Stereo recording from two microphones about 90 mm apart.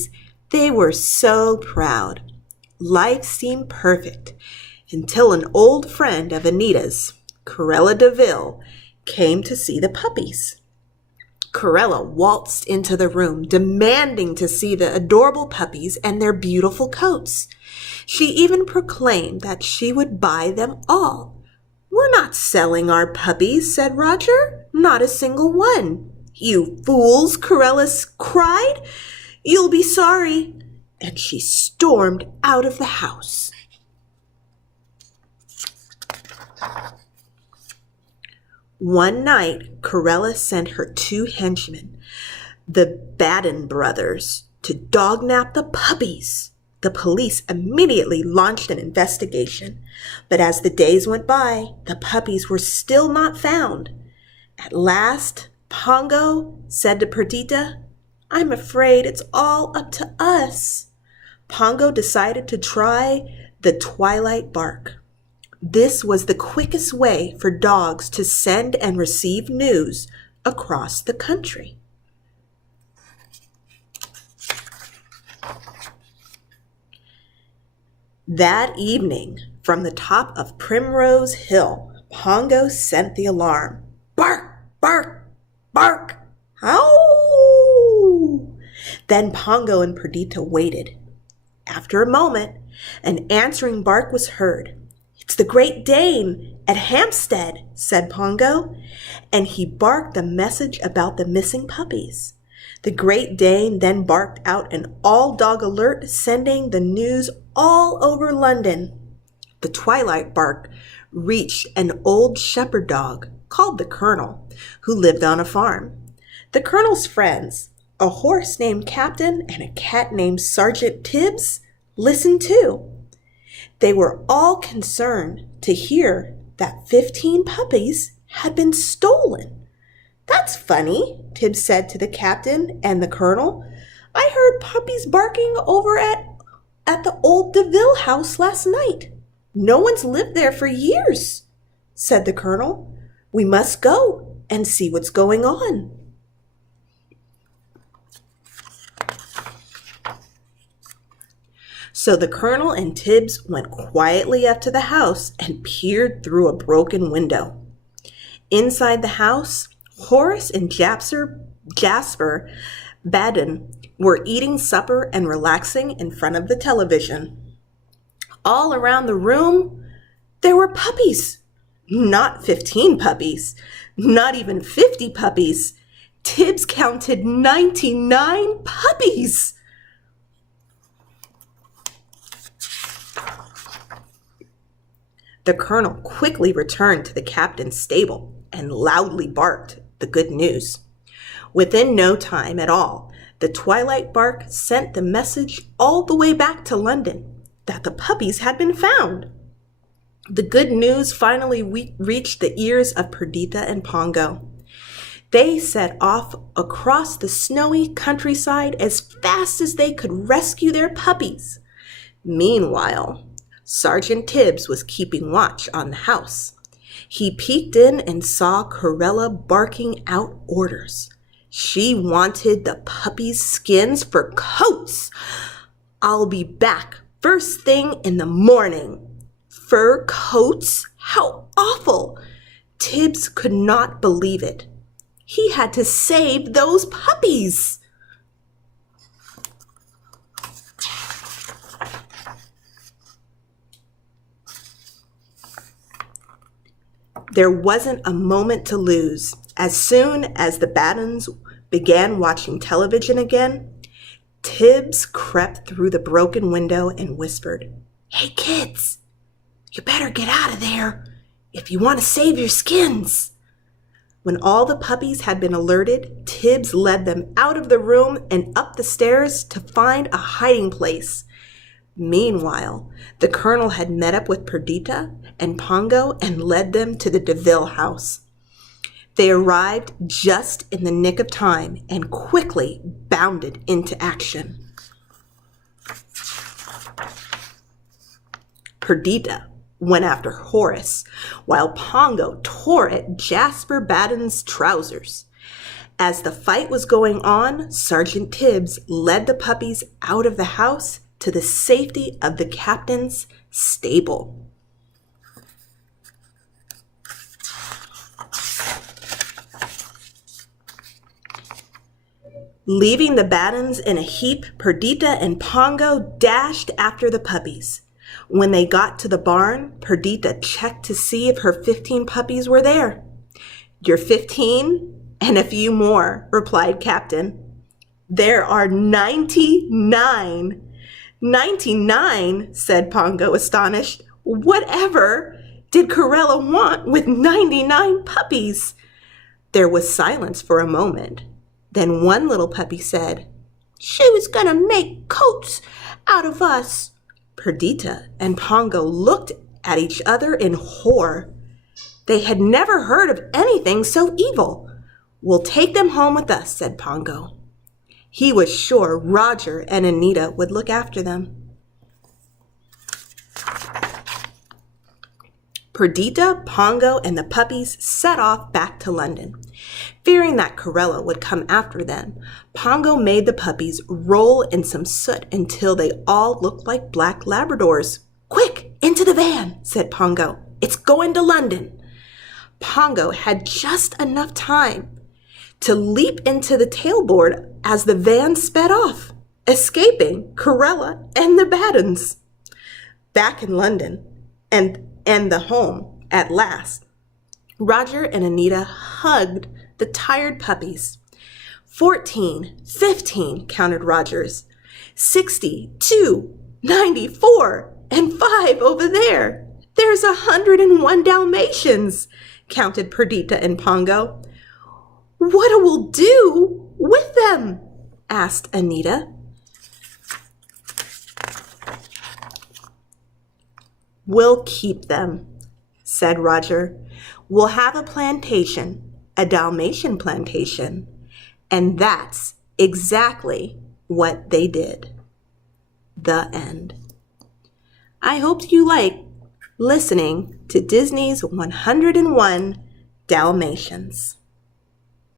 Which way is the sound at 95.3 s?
35° left (ahead or behind).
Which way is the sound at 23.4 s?
40° left (ahead or behind).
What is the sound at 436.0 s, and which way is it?
Speech, 35° left (ahead or behind).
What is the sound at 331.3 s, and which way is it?
A woman's voice, 35° left (ahead or behind).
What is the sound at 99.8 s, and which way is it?
Speech, 35° left (ahead or behind).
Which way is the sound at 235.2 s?
40° left (ahead or behind).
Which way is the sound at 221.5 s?
35° left (ahead or behind).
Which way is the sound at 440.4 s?
35° left (ahead or behind).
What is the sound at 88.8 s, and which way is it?
Speech, 30° left (ahead or behind).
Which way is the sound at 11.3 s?
35° left (ahead or behind).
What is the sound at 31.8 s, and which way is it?
Speech, 35° left (ahead or behind).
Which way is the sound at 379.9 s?
40° left (ahead or behind).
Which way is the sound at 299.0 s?
35° left (ahead or behind).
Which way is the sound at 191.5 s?
35° left (ahead or behind).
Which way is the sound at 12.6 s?
40° left (ahead or behind).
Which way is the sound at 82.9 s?
35° left (ahead or behind).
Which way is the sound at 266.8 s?
35° left (ahead or behind).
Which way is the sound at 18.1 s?
40° left (ahead or behind).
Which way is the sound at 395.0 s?
35° left (ahead or behind).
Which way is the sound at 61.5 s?
35° left (ahead or behind).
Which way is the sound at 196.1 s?
40° left (ahead or behind).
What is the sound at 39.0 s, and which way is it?
Speech, 35° left (ahead or behind).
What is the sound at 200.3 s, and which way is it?
Speech, 35° left (ahead or behind).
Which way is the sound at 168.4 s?
35° left (ahead or behind).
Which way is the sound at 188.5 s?
35° left (ahead or behind).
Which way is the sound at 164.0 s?
35° left (ahead or behind).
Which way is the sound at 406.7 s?
40° left (ahead or behind).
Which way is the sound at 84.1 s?
35° left (ahead or behind).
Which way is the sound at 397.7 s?
40° left (ahead or behind).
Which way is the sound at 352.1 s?
40° left (ahead or behind).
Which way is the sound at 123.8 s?
40° left (ahead or behind).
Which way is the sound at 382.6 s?
40° left (ahead or behind).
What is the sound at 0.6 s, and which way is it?
A woman's voice, 40° left (ahead or behind).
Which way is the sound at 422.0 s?
25° right (ahead or behind).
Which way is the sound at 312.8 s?
35° left (ahead or behind).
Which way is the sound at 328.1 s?
35° left (ahead or behind).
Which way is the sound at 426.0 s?
40° left (ahead or behind).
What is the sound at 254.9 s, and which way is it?
Speech, 35° left (ahead or behind).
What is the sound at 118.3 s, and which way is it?
A woman's voice, 40° left (ahead or behind).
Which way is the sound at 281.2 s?
40° left (ahead or behind).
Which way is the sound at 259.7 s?
35° left (ahead or behind).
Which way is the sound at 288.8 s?
40° left (ahead or behind).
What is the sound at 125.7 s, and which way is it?
A woman's voice, 40° left (ahead or behind).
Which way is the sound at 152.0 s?
35° left (ahead or behind).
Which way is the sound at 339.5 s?
40° left (ahead or behind).